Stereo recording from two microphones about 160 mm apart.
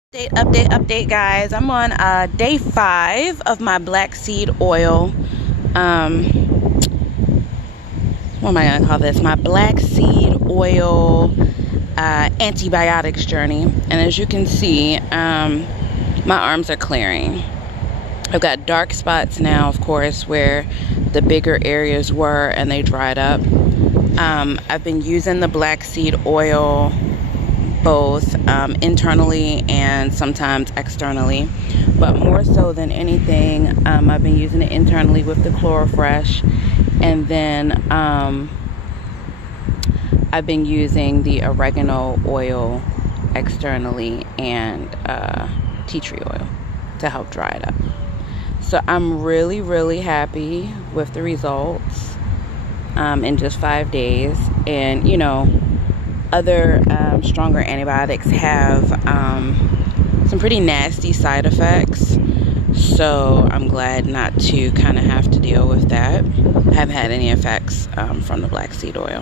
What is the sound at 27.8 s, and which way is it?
Speech, 5° left (ahead or behind).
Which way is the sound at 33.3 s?
10° left (ahead or behind).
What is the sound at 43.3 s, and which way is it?
Speech, 5° left (ahead or behind).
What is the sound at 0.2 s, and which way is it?
Speech, centre (ahead or behind).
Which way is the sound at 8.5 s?
Centre (ahead or behind).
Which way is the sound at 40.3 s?
5° left (ahead or behind).